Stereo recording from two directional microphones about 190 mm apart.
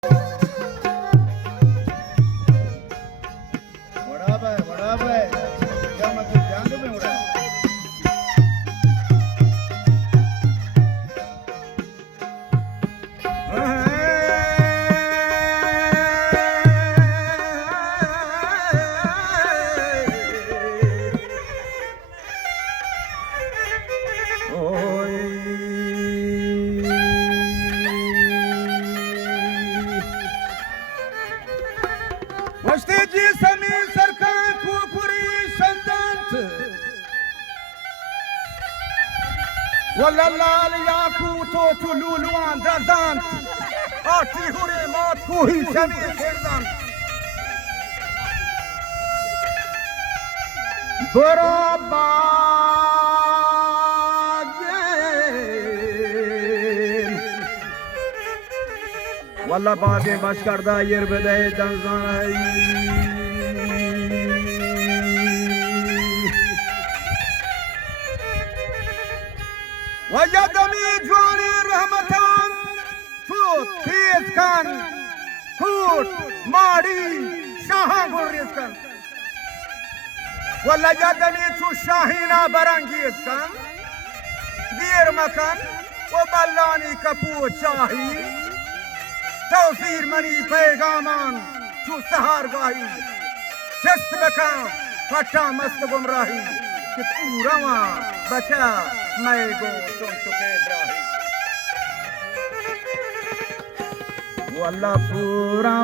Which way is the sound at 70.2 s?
10° right (ahead or behind).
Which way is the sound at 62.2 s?
15° right (ahead or behind).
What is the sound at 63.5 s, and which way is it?
Music, 15° right (ahead or behind).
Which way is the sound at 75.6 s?
5° left (ahead or behind).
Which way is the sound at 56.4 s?
15° right (ahead or behind).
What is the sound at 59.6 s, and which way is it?
Speech, 5° left (ahead or behind).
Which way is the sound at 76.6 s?
5° left (ahead or behind).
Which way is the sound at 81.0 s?
5° left (ahead or behind).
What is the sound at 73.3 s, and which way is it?
Music, 10° right (ahead or behind).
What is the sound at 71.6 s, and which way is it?
Music, 5° right (ahead or behind).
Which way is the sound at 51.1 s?
25° left (ahead or behind).